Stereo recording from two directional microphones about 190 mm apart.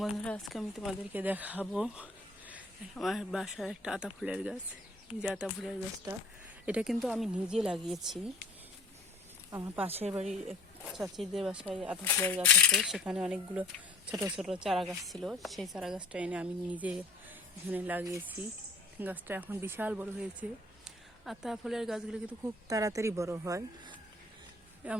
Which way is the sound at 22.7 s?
20° right (ahead or behind).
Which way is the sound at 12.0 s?
10° left (ahead or behind).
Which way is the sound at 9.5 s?
15° right (ahead or behind).